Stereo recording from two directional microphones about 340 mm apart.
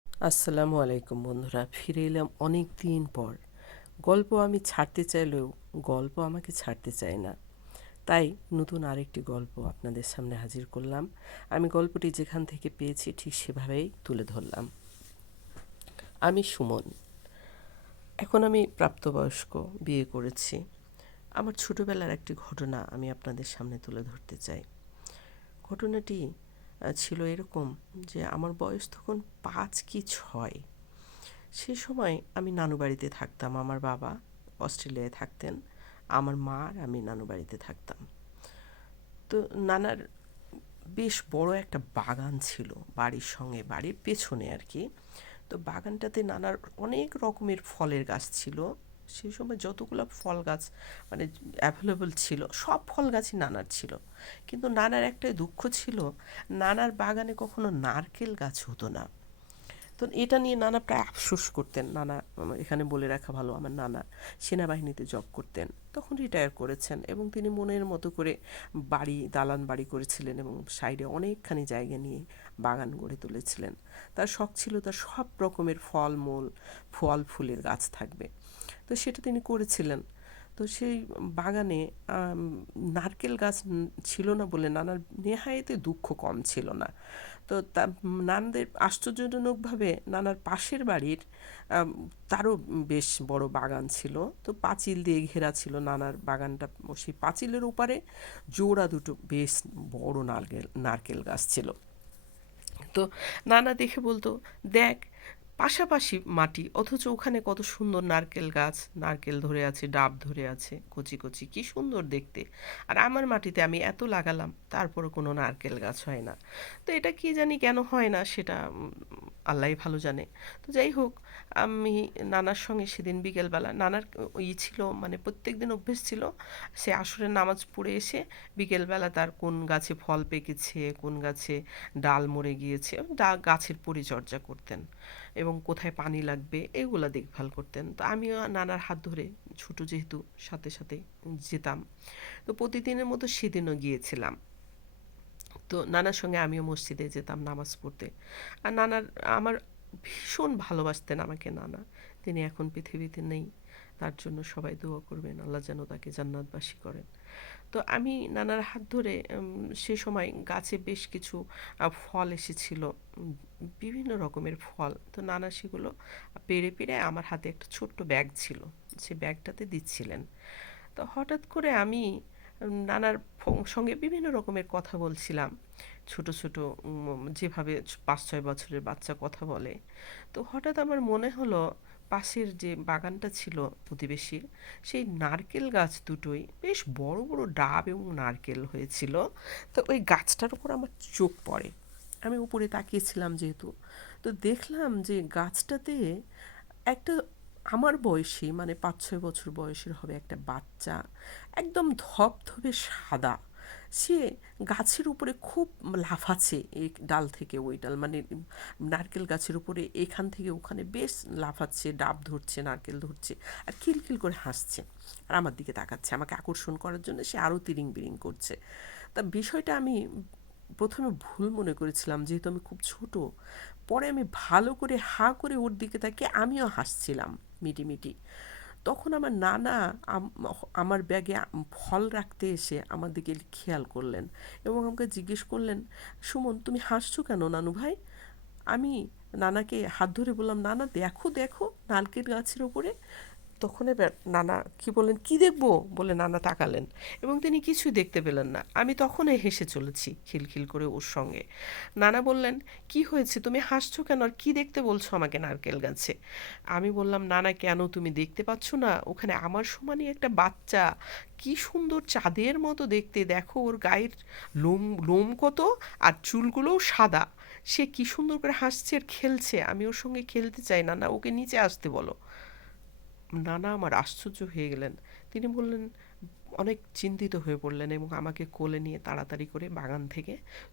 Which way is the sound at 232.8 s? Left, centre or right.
Left.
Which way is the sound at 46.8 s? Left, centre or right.
Left.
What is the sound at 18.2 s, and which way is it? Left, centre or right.
Speech, left.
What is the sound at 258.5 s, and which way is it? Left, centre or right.
Speech, left.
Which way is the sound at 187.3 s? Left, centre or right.
Left.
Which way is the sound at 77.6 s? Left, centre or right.
Left.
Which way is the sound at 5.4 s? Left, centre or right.
Left.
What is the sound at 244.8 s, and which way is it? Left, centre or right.
Speech, left.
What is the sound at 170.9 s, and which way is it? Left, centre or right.
Speech, left.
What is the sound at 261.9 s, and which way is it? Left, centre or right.
Speech, left.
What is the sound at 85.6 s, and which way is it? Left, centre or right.
Speech, left.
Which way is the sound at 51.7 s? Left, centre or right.
Left.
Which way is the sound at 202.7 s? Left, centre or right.
Centre.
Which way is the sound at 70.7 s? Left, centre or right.
Centre.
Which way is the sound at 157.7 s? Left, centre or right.
Left.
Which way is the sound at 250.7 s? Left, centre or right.
Left.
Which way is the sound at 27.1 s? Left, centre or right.
Left.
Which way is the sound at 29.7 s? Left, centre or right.
Centre.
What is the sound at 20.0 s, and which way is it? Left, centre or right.
Speech, left.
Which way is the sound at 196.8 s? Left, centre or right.
Centre.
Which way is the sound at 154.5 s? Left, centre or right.
Left.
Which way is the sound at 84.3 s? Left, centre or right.
Left.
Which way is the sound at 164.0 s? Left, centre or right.
Left.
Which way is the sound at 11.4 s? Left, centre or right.
Left.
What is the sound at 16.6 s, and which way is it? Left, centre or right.
Speech, left.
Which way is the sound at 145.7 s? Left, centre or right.
Left.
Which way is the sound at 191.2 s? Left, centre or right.
Left.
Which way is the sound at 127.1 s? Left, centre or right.
Left.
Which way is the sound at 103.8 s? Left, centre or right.
Left.